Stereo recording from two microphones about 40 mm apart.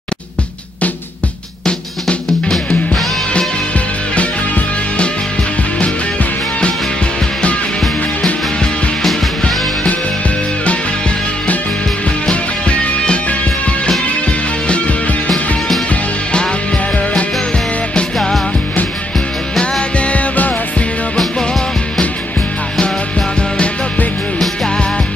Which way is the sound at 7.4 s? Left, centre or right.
Left.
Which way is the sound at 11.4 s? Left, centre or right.
Left.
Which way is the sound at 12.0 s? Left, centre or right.
Left.